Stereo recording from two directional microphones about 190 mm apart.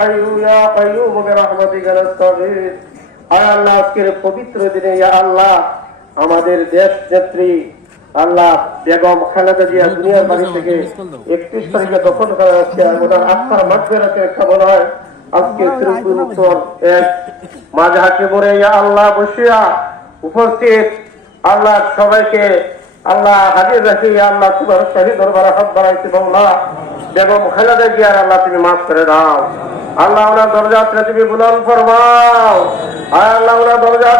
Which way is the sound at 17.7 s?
10° right (ahead or behind).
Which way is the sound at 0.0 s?
45° right (ahead or behind).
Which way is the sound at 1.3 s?
50° right (ahead or behind).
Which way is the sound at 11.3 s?
30° right (ahead or behind).